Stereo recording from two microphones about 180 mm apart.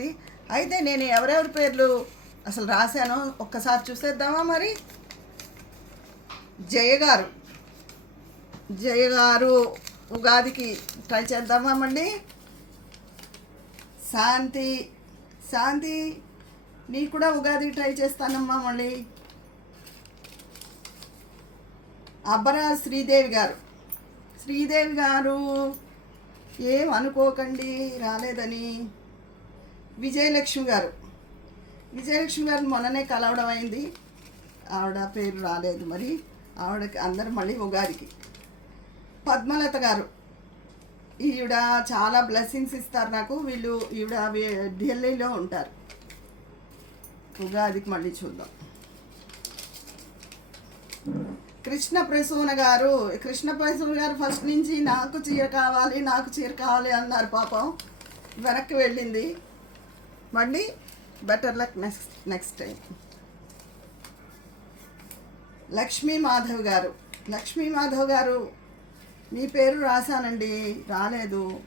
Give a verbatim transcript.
అయితే నేను ఎవరెవరి పేర్లు అసలు రాశానో ఒక్కసారి చూసేద్దామా మరి. జయ గారు జయ గారు ఉగాదికి ట్రై చేద్దామామండి. శాంతి శాంతి నీ కూడా ఉగాది ట్రై చేస్తానమ్మా మళ్ళీ. అబ్బరా శ్రీదేవి గారు శ్రీదేవి గారు ఏం అనుకోకండి రాలేదని. విజయలక్ష్మి గారు విజయలక్ష్మి గారు మొన్ననే కలవడం అయింది, ఆవిడ పేరు రాలేదు మరి. ఆవిడకి అందరు మళ్ళీ ఉగాదికి. పద్మలత గారు ఈవిడ చాలా బ్లెస్సింగ్స్ ఇస్తారు నాకు. వీళ్ళు ఈవిడ ఢిల్లీలో ఉంటారు. ఉగాదికి మళ్ళీ చూద్దాం. కృష్ణ ప్రసూన గారు కృష్ణ ప్రసూన గారు ఫస్ట్ నుంచి నాకు చీర కావాలి నాకు చీర కావాలి అన్నారు. పాపం వెనక్కి వెళ్ళింది. మళ్ళీ better luck next next time. Lakshmi Madhav గారు లక్ష్మీ మాధవ్ గారు మీ పేరు రాశానండి, రాలేదు.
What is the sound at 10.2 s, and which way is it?
A woman's voice, 25° left (ahead or behind).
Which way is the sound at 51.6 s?
20° left (ahead or behind).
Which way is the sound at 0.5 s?
20° left (ahead or behind).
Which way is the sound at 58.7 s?
20° left (ahead or behind).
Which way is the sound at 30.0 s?
20° left (ahead or behind).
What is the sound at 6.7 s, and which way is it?
A woman's voice, 20° left (ahead or behind).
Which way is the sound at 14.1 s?
20° left (ahead or behind).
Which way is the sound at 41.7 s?
20° left (ahead or behind).